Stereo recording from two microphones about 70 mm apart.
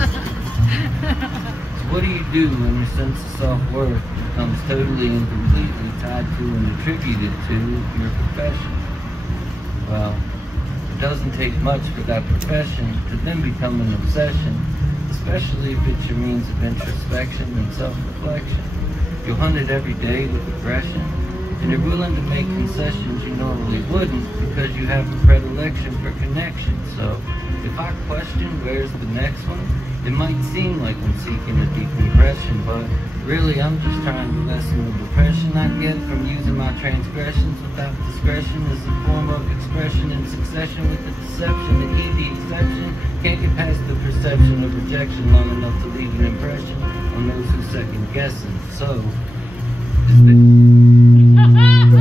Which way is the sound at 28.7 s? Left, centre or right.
Right.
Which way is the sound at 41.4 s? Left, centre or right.
Right.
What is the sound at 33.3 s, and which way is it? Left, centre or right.
Speech, right.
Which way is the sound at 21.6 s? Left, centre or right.
Right.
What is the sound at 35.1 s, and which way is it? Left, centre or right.
Speech, right.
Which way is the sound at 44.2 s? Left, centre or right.
Right.